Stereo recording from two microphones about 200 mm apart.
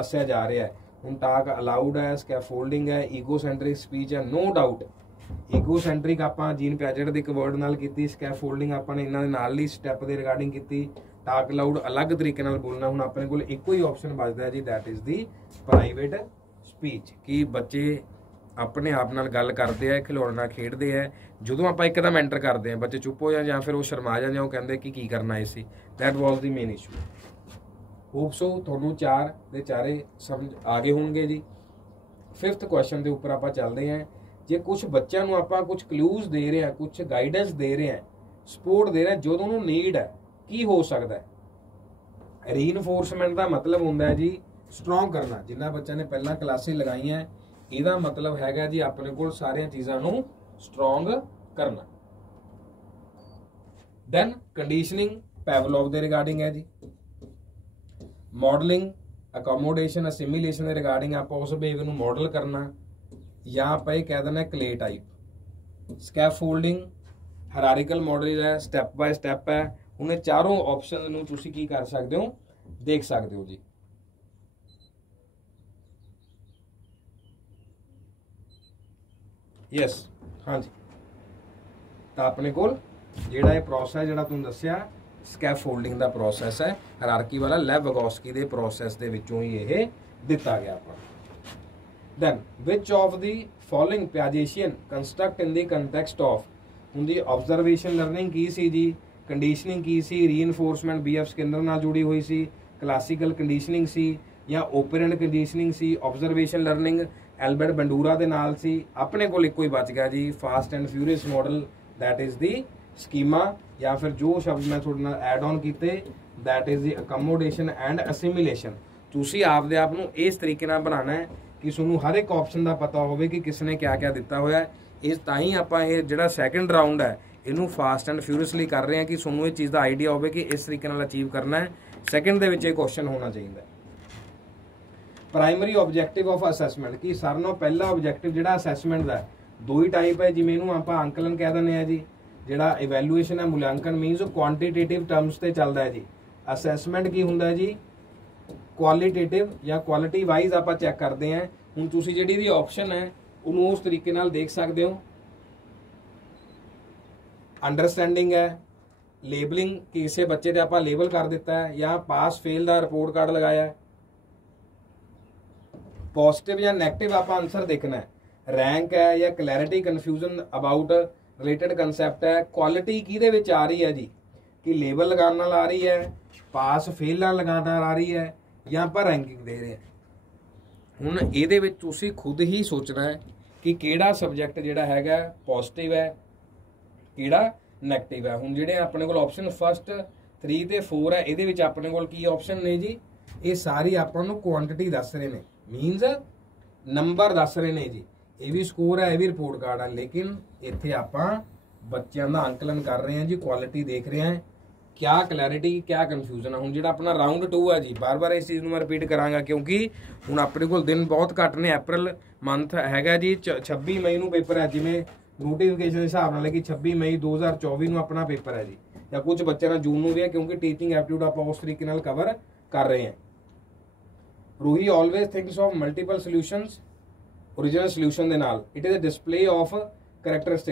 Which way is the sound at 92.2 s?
25° left (ahead or behind).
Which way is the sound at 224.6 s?
20° left (ahead or behind).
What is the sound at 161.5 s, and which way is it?
Speech, 30° left (ahead or behind).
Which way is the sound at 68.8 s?
10° right (ahead or behind).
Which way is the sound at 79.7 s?
35° left (ahead or behind).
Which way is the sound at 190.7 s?
35° right (ahead or behind).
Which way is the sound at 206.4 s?
25° right (ahead or behind).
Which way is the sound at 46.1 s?
20° right (ahead or behind).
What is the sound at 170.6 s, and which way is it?
Speech, 20° left (ahead or behind).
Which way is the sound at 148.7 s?
10° left (ahead or behind).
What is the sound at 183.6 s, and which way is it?
Speech, 35° right (ahead or behind).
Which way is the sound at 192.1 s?
15° right (ahead or behind).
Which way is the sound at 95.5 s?
25° left (ahead or behind).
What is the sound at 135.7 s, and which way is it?
A man's voice, 20° left (ahead or behind).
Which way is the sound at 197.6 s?
10° right (ahead or behind).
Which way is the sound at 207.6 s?
25° right (ahead or behind).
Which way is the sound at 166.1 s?
20° left (ahead or behind).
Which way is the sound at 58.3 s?
20° right (ahead or behind).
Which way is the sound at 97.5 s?
10° left (ahead or behind).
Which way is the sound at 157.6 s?
30° left (ahead or behind).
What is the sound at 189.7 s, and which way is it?
Speech, 15° right (ahead or behind).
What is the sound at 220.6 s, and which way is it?
Speech, 10° left (ahead or behind).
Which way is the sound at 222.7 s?
25° left (ahead or behind).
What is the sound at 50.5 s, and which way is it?
Speech, 35° right (ahead or behind).